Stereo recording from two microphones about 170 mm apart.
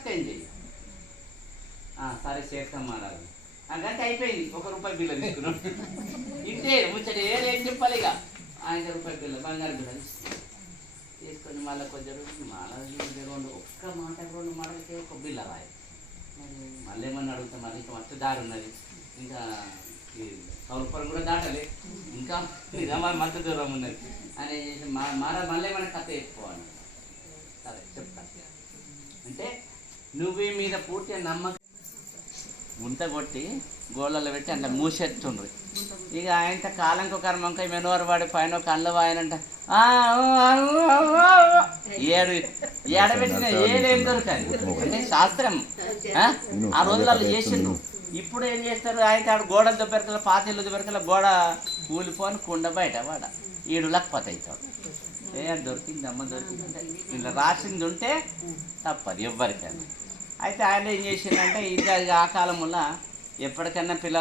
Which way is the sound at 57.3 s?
5° left (ahead or behind).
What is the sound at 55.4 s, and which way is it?
Speech, 10° left (ahead or behind).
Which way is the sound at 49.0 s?
5° left (ahead or behind).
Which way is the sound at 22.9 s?
20° left (ahead or behind).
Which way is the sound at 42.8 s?
5° left (ahead or behind).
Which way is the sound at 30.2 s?
20° left (ahead or behind).